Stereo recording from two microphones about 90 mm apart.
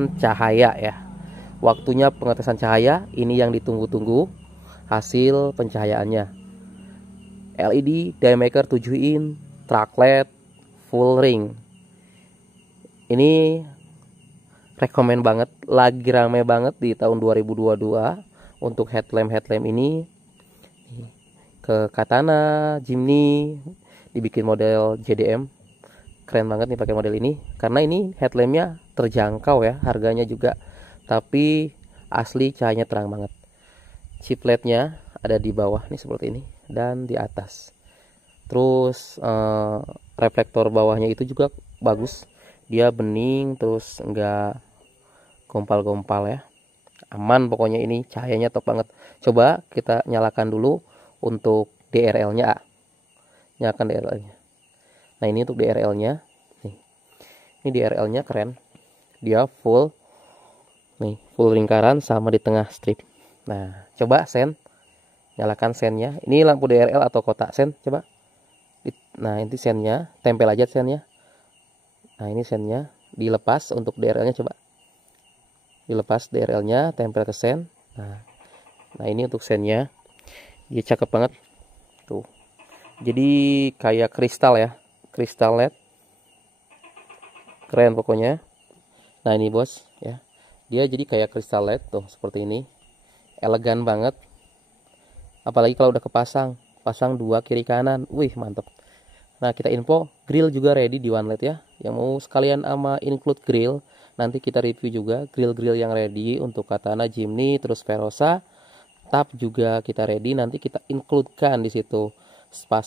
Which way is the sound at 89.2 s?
60° right (ahead or behind).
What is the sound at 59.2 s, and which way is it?
Speech, 45° right (ahead or behind).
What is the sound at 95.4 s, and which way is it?
Speech, 50° right (ahead or behind).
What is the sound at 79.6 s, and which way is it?
Speech, 15° right (ahead or behind).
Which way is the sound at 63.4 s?
25° right (ahead or behind).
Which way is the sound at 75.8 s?
50° right (ahead or behind).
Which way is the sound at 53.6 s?
30° right (ahead or behind).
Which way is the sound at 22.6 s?
30° right (ahead or behind).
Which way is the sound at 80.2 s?
Centre (ahead or behind).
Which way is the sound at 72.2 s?
40° right (ahead or behind).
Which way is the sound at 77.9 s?
45° right (ahead or behind).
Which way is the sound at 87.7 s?
25° right (ahead or behind).